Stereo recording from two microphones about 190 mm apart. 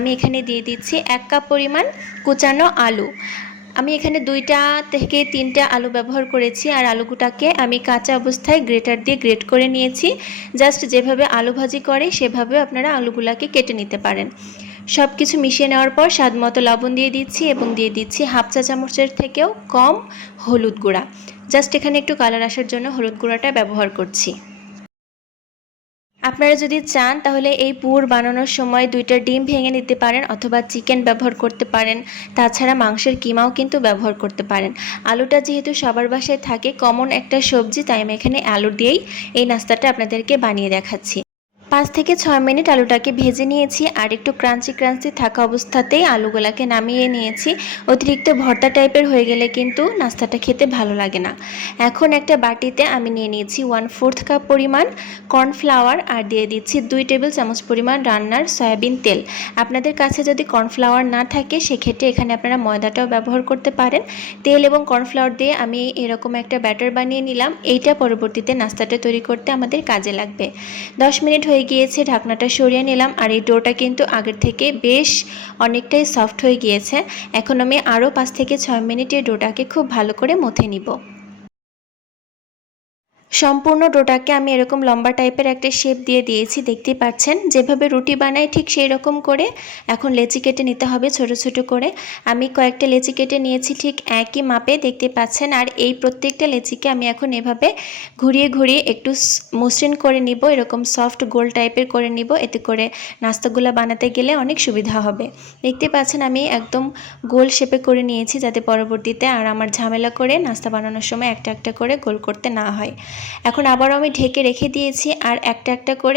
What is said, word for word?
আমি এখানে দিয়ে দিচ্ছি এক কাপ পরিমাণ কুচানো আলু। আমি এখানে দুইটা থেকে তিনটা আলু ব্যবহার করেছি আর আলুটাকে আমি কাঁচা অবস্থায় গ্রেটার দিয়ে গ্রেট করে নিয়েছি। জাস্ট যেভাবে আলু ভাজি করে সেভাবে আপনারা আলুগুলাকে কেটে নিতে পারেন। সব কিছু মিশিয়ে নেওয়ার পর স্বাদ মতো লবণ দিয়ে দিচ্ছি এবং দিয়ে দিচ্ছি হাফ চা চামচের থেকেও কম হলুদ গুঁড়া। জাস্ট এখানে একটু কালার আসার জন্য হলুদ গুঁড়াটা ব্যবহার করছি। আপনারা যদি চান তাহলে এই পুর বানানোর সময় দুইটা ডিম ভেঙে নিতে পারেন অথবা চিকেন ব্যবহার করতে পারেন, তাছাড়া মাংসের কিমাও কিন্তু ব্যবহার করতে পারেন। আলুটা যেহেতু সবার বাসায় থাকে, কমন একটা সবজি, তাই আমি এখানে আলু দিয়েই এই নাস্তাটা আপনাদেরকে বানিয়ে দেখাচ্ছি। পাঁচ থেকে ছয় মিনিট আলুটাকে ভেজে নিয়েছি আর একটু ক্রাঞ্চি ক্রাঞ্চি থাকা অবস্থাতেই আলুগুলাকে নামিয়ে নিয়েছি। অতিরিক্ত ভর্তা টাইপের হয়ে গেলে কিন্তু নাস্তাটা খেতে ভালো লাগে না। এখন একটা বাটিতে আমি নিয়ে নিয়েছি ওয়ান ফোর্থ কাপ পরিমাণ কর্নফ্লাওয়ার আর দিয়ে দিচ্ছি দুই টেবিল চামচ পরিমাণ রান্নার সয়াবিন তেল। আপনাদের কাছে যদি কর্নফ্লাওয়ার না থাকে সেক্ষেত্রে এখানে আপনারা ময়দাটাও ব্যবহার করতে পারেন। তেল এবং কর্নফ্লাওয়ার দিয়ে আমি এরকম একটা ব্যাটার বানিয়ে নিলাম। এইটা পরবর্তীতে নাস্তাটা তৈরি করতে আমাদের কাজে লাগবে। দশ মিনিট হয়ে গিয়েছে, ঢাকনাটা সরিয়ে নিলাম আর এই ডোটা কিন্তু আগের থেকে বেশ অনেকটাই সফট হয়ে গিয়েছে। এখন আমি আরও পাঁচ থেকে ছয় মিনিটে ডোটাকে খুব ভালো করে মথে নিব। সম্পূর্ণ ডোটাকে আমি এরকম লম্বা টাইপের একটা শেপ দিয়ে দিয়েছি, দেখতেই পাচ্ছেন। যেভাবে রুটি বানাই ঠিক সেই রকম করে এখন লেচি কেটে নিতে হবে ছোট ছোট করে। আমি কয়েকটা লেচি কেটে নিয়েছি ঠিক একই মাপে, দেখতে পাচ্ছেন। আর এই প্রত্যেকটা লেচিকে আমি এখন এভাবে ঘুরিয়ে ঘুরিয়ে একটু মসৃণ করে নিব, এরকম সফট গোল টাইপের করে নিব। এতে করে নাস্তাগুলো বানাতে গেলে অনেক সুবিধা হবে। দেখতে পাচ্ছেন আমি একদম গোল শেপে করে নিয়েছি, যাতে পরবর্তীতে আর আমার ঝামেলা করে নাস্তা বানানোর সময় একটা একটা করে গোল করতে না হয়। এখন আবারও আমি ঢেকে রেখে দিয়েছি আর একটা একটা করে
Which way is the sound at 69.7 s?
45° left (ahead or behind).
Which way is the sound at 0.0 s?
50° left (ahead or behind).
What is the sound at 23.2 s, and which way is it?
A woman's voice, 45° left (ahead or behind).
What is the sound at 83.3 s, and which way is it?
A woman's voice, 45° left (ahead or behind).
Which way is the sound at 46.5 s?
50° left (ahead or behind).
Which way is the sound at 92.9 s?
45° left (ahead or behind).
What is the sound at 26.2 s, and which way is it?
A woman's voice, 50° left (ahead or behind).